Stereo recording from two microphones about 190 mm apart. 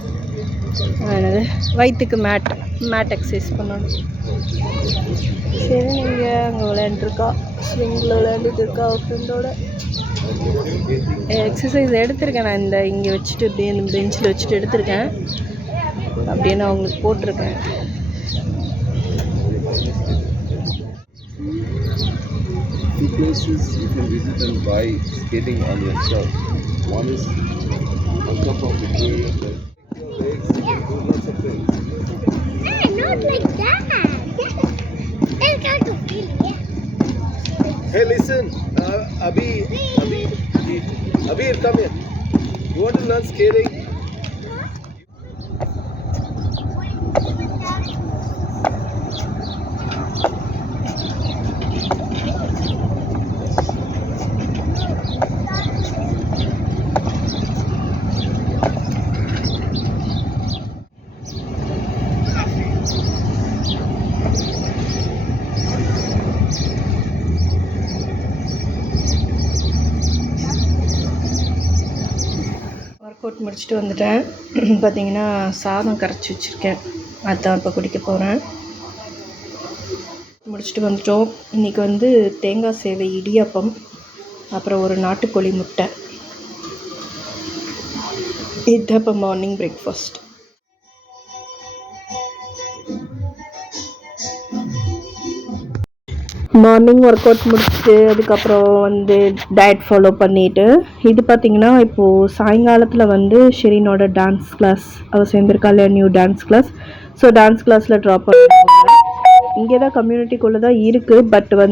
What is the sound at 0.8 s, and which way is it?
Speech, 10° right (ahead or behind).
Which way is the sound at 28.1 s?
25° right (ahead or behind).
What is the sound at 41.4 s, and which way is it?
Speech, 55° left (ahead or behind).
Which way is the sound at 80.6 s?
5° left (ahead or behind).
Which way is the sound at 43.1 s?
60° left (ahead or behind).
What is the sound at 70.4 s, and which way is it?
Bird, 40° right (ahead or behind).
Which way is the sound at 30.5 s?
5° left (ahead or behind).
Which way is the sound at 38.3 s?
60° left (ahead or behind).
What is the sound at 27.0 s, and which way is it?
Speech, 35° right (ahead or behind).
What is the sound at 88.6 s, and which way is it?
Speech, 5° left (ahead or behind).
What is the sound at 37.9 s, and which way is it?
Speech, 55° left (ahead or behind).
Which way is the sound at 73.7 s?
Centre (ahead or behind).